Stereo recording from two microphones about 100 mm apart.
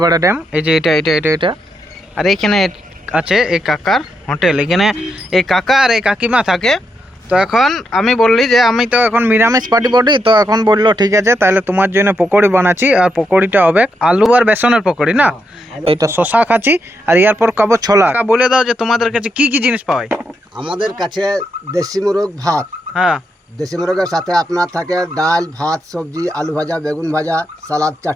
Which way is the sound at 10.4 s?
40° right (ahead or behind).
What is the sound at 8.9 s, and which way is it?
Speech, 20° right (ahead or behind).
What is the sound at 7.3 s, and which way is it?
Speech, 10° right (ahead or behind).